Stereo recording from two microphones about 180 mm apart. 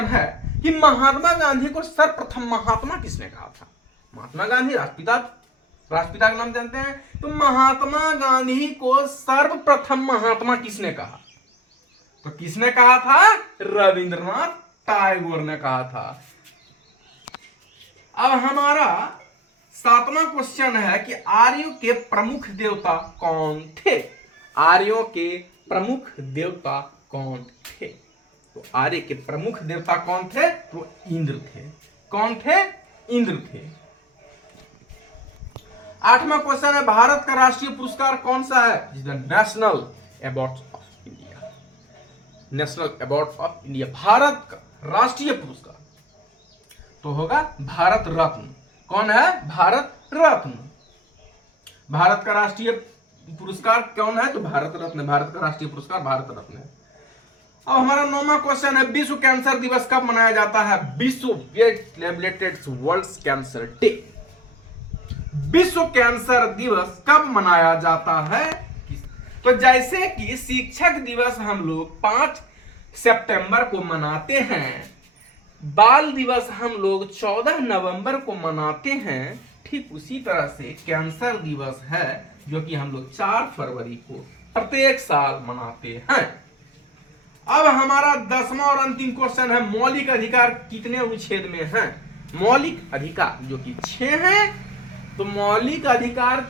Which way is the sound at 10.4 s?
Centre (ahead or behind).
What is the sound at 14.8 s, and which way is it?
Speech, centre (ahead or behind).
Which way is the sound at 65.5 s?
10° left (ahead or behind).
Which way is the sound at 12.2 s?
35° left (ahead or behind).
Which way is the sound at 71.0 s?
35° left (ahead or behind).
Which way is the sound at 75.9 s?
30° left (ahead or behind).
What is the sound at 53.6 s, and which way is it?
Speech, 10° left (ahead or behind).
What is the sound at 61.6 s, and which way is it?
Speech, 10° left (ahead or behind).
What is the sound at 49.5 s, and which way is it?
Speech, 15° left (ahead or behind).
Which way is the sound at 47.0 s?
15° left (ahead or behind).